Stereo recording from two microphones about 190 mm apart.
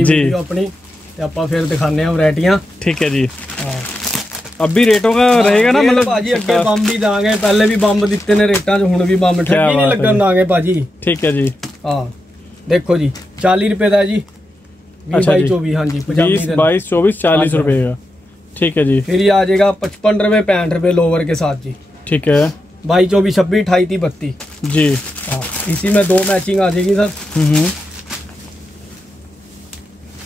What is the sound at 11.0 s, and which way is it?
Speech, 10° left (ahead or behind).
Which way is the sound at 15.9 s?
10° left (ahead or behind).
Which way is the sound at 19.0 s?
Centre (ahead or behind).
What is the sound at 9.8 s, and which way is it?
Speech, 10° right (ahead or behind).